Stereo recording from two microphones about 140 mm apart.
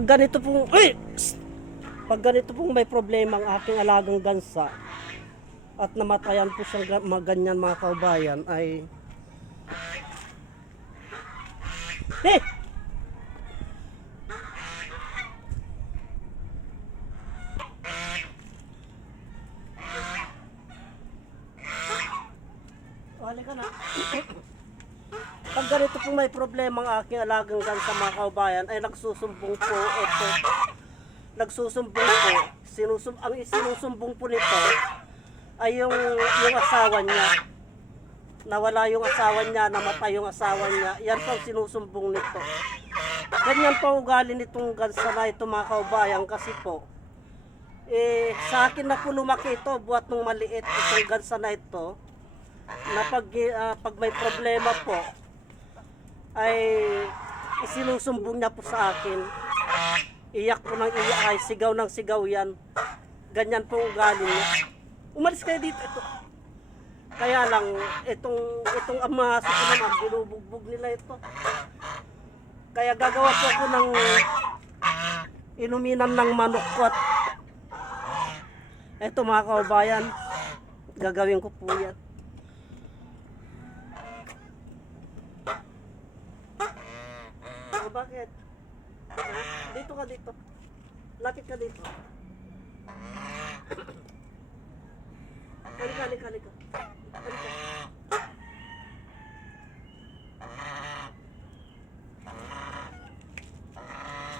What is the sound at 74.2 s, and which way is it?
Goose, 30° left (ahead or behind).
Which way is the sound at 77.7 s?
20° left (ahead or behind).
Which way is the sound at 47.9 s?
Centre (ahead or behind).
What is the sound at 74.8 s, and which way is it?
Goose, 15° left (ahead or behind).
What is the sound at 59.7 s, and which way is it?
Speech, centre (ahead or behind).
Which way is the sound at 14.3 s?
Centre (ahead or behind).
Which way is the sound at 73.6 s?
25° left (ahead or behind).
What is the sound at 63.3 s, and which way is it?
Speech, 5° right (ahead or behind).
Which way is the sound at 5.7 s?
55° right (ahead or behind).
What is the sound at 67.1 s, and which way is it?
Speech, 5° right (ahead or behind).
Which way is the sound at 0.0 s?
90° right.